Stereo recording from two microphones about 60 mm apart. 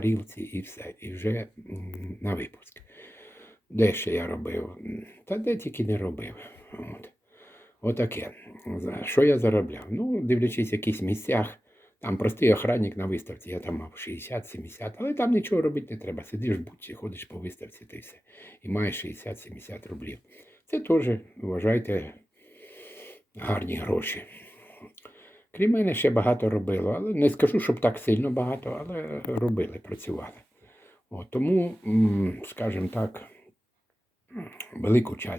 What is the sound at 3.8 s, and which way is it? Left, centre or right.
Speech, left.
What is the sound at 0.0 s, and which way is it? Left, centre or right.
Speech, left.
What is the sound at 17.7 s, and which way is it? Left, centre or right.
Speech, left.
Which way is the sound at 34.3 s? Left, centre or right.
Left.